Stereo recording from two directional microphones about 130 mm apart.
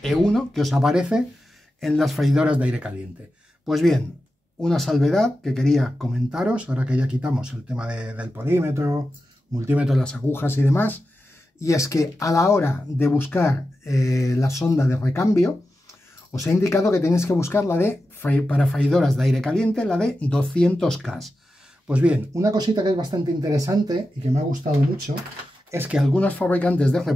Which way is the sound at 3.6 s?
Centre (ahead or behind).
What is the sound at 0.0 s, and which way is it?
Speech, 5° left (ahead or behind).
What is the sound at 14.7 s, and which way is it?
Speech, 20° left (ahead or behind).